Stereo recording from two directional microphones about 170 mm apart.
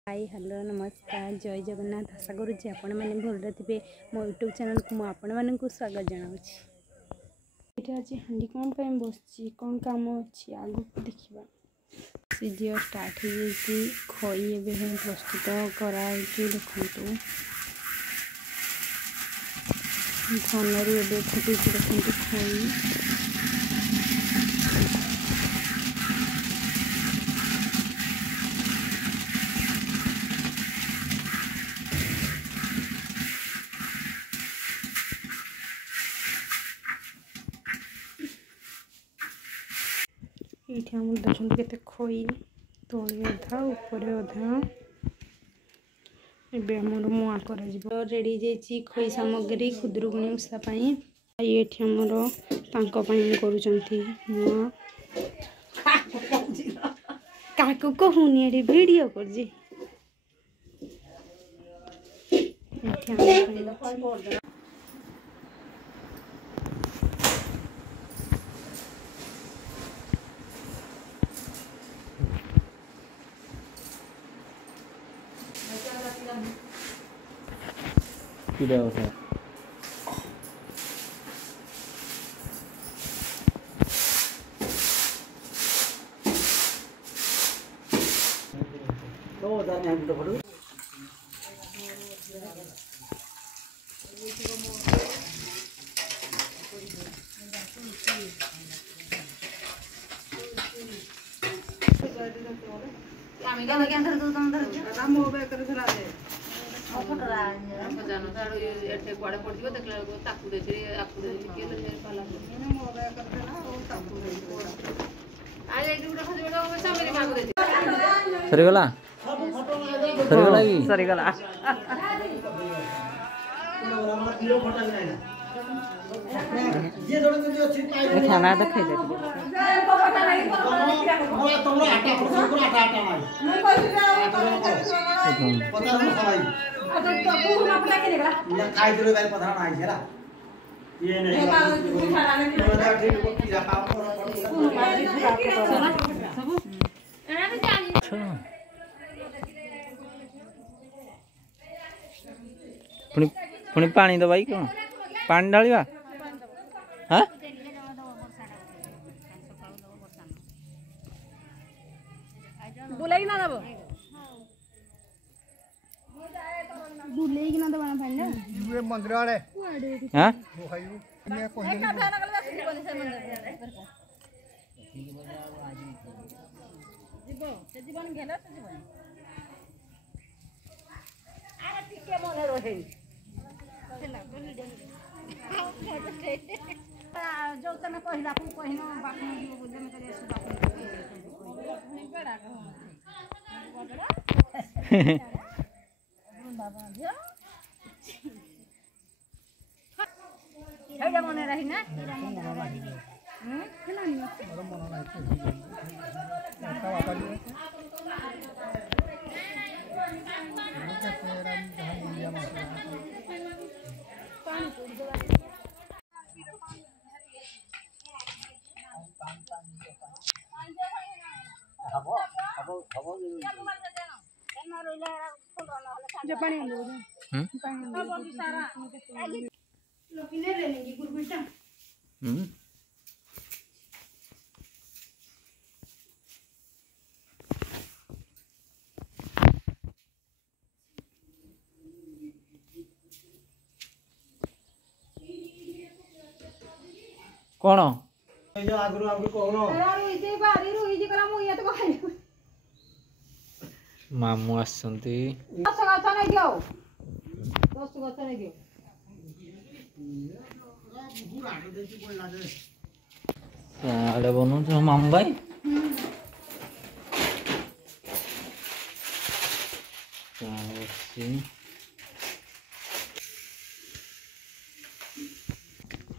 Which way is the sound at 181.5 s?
55° right (ahead or behind).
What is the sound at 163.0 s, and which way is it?
Speech, 15° right (ahead or behind).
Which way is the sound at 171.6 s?
30° right (ahead or behind).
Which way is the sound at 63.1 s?
15° right (ahead or behind).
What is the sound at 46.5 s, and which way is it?
Speech, 10° right (ahead or behind).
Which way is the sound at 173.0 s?
85° right.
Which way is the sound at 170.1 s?
10° right (ahead or behind).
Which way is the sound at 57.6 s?
20° right (ahead or behind).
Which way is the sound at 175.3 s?
55° right (ahead or behind).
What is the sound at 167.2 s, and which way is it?
A woman's voice, 20° right (ahead or behind).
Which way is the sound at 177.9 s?
25° right (ahead or behind).